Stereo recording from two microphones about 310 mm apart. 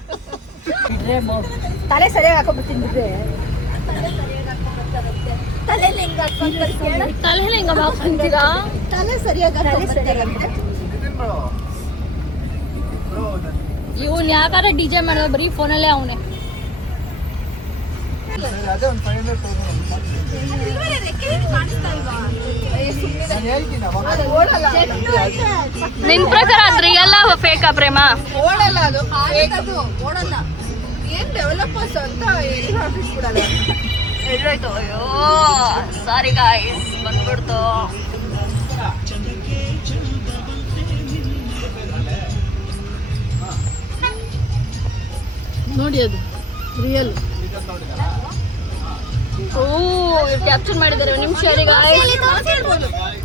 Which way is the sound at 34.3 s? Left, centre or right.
Centre.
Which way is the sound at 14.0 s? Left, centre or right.
Centre.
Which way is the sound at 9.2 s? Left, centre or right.
Right.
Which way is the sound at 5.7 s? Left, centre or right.
Centre.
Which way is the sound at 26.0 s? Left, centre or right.
Centre.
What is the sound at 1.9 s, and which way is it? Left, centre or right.
Speech, centre.